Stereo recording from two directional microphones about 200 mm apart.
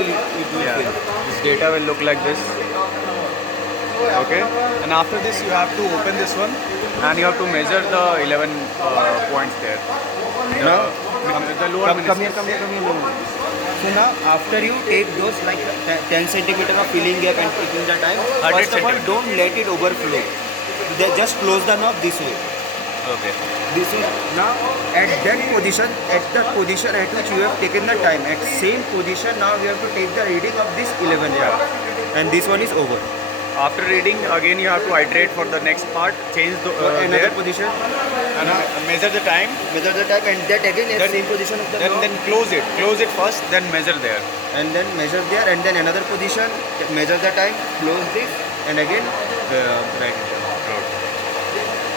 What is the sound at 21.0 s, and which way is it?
Speech, 35° right (ahead or behind).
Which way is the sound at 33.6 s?
10° right (ahead or behind).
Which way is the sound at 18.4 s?
Centre (ahead or behind).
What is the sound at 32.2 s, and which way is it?
Speech, 70° right (ahead or behind).